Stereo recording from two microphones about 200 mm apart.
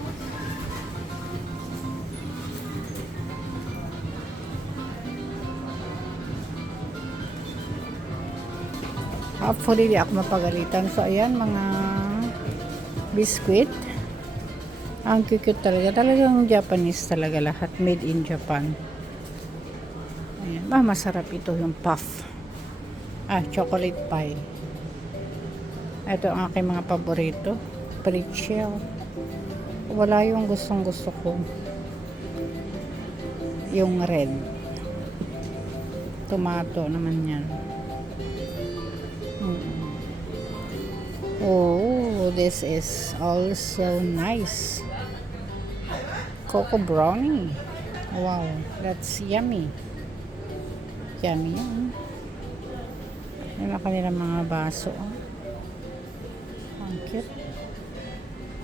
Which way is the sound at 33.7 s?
10° right (ahead or behind).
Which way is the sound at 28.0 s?
15° right (ahead or behind).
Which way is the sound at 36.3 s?
10° right (ahead or behind).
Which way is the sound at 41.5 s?
5° right (ahead or behind).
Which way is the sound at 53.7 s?
10° right (ahead or behind).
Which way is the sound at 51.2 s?
25° right (ahead or behind).